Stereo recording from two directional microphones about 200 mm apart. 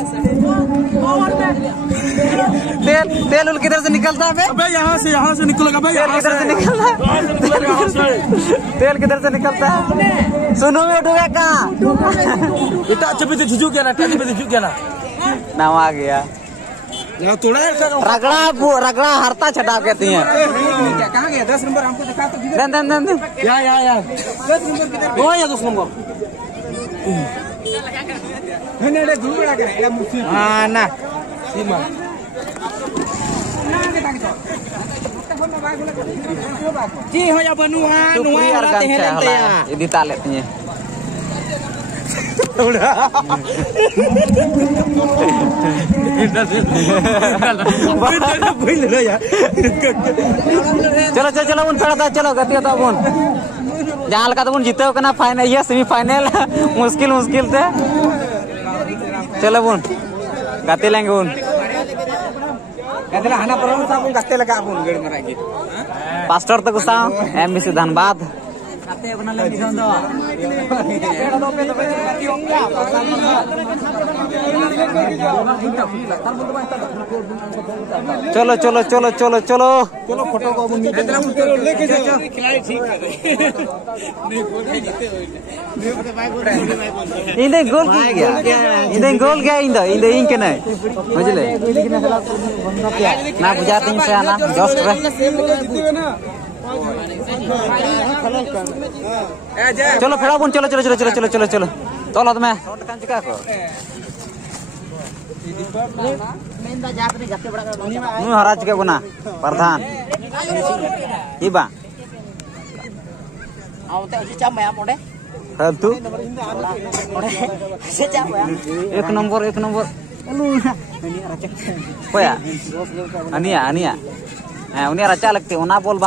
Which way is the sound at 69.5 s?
20° left (ahead or behind).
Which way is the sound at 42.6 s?
20° right (ahead or behind).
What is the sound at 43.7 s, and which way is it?
Speech, 40° right (ahead or behind).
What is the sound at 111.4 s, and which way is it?
Speech, 10° right (ahead or behind).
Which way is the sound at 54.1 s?
5° left (ahead or behind).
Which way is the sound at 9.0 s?
10° right (ahead or behind).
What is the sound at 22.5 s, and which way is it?
Speech, 10° right (ahead or behind).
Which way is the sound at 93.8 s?
15° left (ahead or behind).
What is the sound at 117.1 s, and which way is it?
Speech, 20° right (ahead or behind).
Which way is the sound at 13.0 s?
20° left (ahead or behind).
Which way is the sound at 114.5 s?
45° right (ahead or behind).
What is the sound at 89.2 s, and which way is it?
A man's voice, centre (ahead or behind).